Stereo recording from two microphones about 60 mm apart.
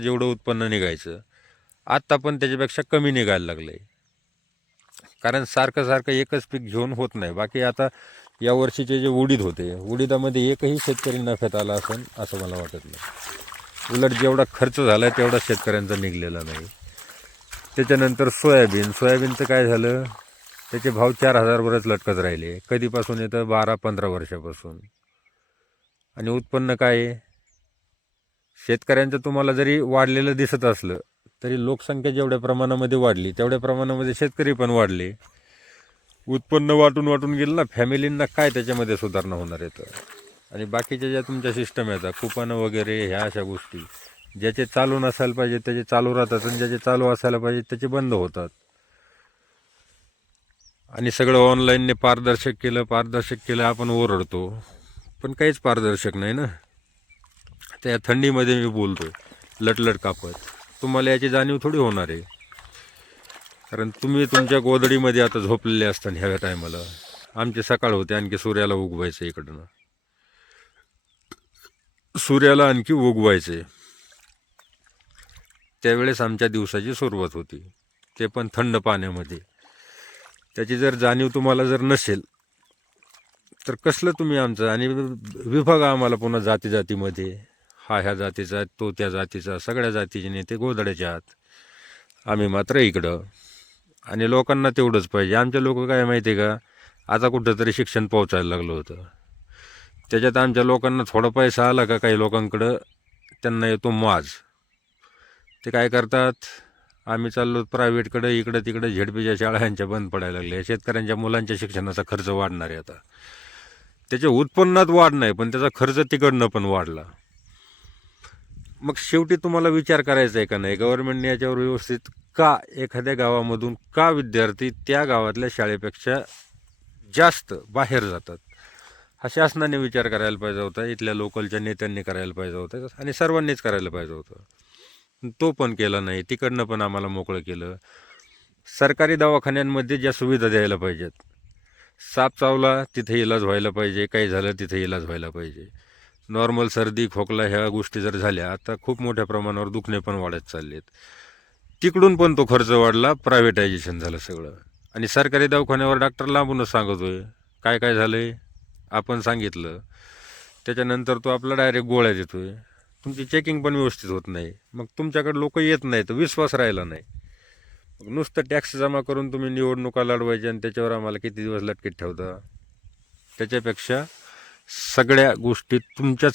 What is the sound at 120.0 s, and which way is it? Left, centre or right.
Speech, right.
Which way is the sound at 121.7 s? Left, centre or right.
Right.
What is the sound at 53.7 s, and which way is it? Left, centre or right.
Speech, left.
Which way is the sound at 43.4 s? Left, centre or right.
Right.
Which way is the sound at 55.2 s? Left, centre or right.
Centre.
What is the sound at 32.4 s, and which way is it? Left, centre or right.
Speech, right.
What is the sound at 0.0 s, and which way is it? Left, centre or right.
A man's voice, centre.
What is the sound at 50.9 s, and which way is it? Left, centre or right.
Speech, centre.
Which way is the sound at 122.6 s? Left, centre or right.
Right.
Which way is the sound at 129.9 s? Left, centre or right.
Centre.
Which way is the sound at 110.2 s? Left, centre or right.
Centre.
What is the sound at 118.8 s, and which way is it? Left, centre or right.
Speech, right.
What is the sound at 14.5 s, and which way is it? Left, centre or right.
A man's voice, centre.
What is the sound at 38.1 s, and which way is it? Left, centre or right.
Speech, centre.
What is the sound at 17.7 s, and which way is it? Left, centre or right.
Speech, right.